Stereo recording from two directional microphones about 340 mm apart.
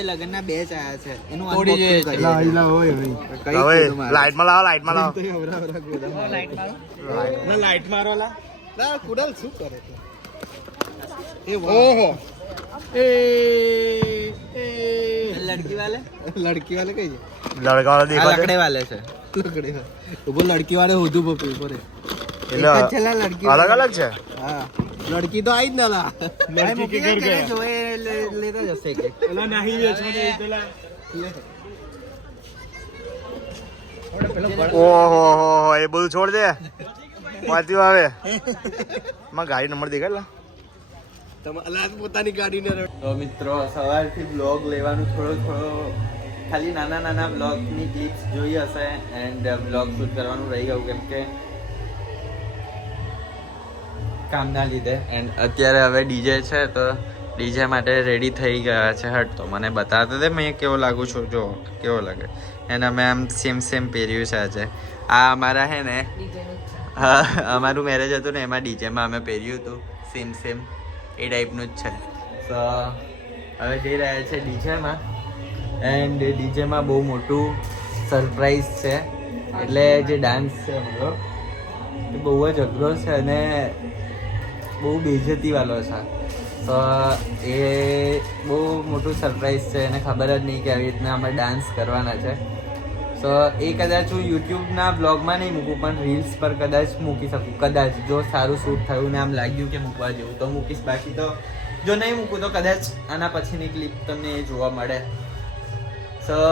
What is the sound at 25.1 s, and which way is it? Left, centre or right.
Speech, centre.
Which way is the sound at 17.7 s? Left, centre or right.
Centre.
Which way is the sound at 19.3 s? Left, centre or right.
Left.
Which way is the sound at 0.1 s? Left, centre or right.
Centre.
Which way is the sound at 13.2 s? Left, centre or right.
Centre.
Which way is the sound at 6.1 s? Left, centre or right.
Left.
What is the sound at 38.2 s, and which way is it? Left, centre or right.
A man's voice, centre.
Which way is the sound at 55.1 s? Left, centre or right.
Right.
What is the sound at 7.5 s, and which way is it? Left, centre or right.
A man's voice, centre.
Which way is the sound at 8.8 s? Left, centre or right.
Left.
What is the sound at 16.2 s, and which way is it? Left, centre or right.
Speech, left.